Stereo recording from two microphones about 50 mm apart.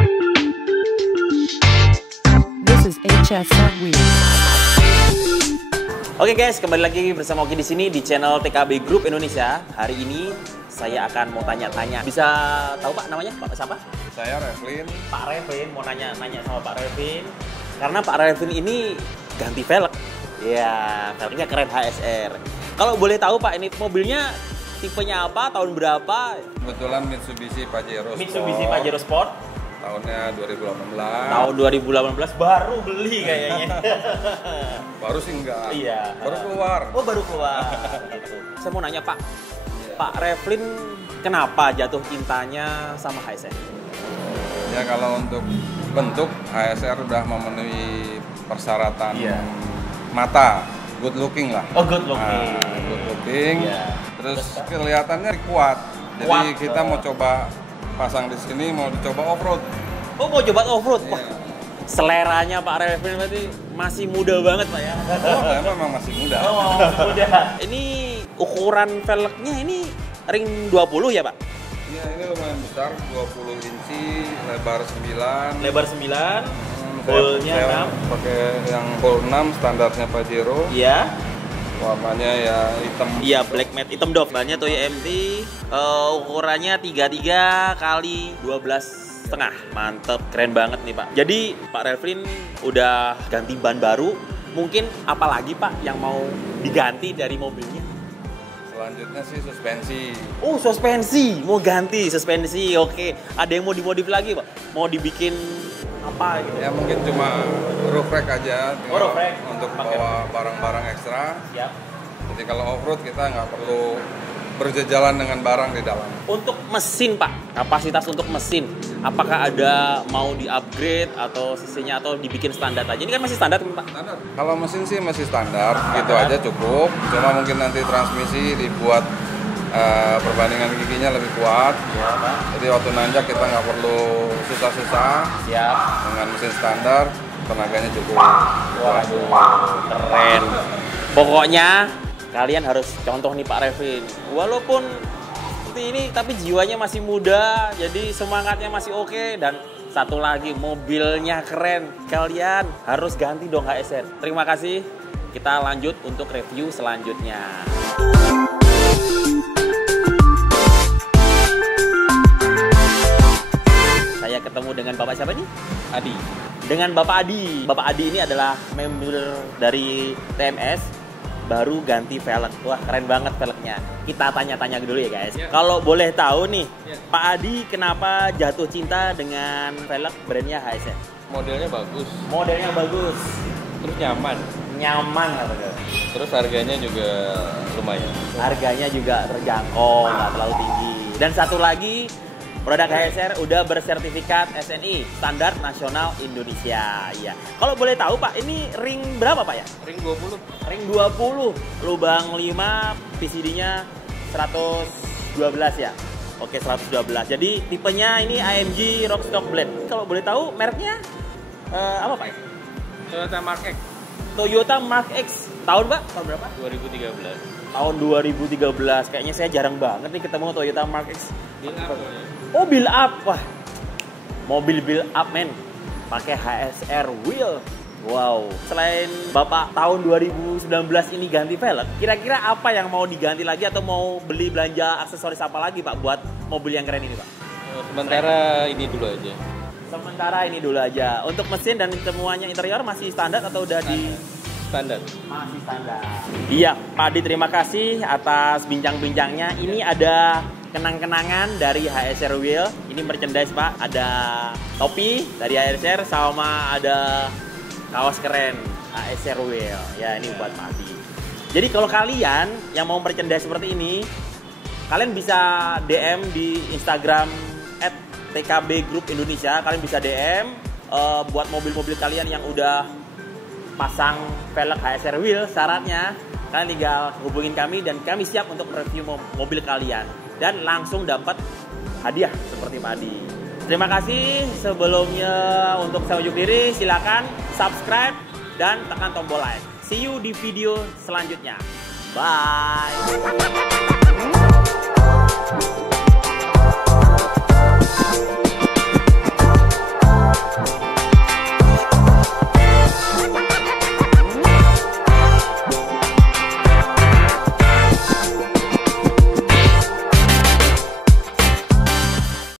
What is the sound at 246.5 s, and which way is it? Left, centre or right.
Speech, left.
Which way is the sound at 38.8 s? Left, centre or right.
Centre.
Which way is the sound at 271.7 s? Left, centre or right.
Left.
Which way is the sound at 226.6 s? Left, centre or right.
Left.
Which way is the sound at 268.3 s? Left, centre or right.
Left.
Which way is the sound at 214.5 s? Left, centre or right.
Left.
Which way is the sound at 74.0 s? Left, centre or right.
Centre.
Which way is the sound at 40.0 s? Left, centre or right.
Centre.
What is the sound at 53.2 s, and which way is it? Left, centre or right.
Speech, centre.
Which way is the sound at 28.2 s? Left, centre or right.
Centre.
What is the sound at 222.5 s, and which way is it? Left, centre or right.
Speech, left.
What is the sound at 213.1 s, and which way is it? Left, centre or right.
Speech, centre.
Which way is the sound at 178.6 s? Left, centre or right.
Left.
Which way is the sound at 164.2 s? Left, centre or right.
Left.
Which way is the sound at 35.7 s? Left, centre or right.
Left.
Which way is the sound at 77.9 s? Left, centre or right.
Centre.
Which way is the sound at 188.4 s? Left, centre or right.
Left.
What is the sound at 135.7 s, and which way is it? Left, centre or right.
Speech, centre.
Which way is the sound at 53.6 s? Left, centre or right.
Centre.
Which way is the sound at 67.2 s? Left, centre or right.
Left.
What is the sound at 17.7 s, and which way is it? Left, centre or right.
Speech, centre.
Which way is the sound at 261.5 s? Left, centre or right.
Left.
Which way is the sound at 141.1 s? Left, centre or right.
Centre.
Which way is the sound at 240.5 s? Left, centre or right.
Left.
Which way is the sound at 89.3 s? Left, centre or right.
Centre.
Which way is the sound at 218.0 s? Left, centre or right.
Left.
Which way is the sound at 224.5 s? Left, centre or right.
Left.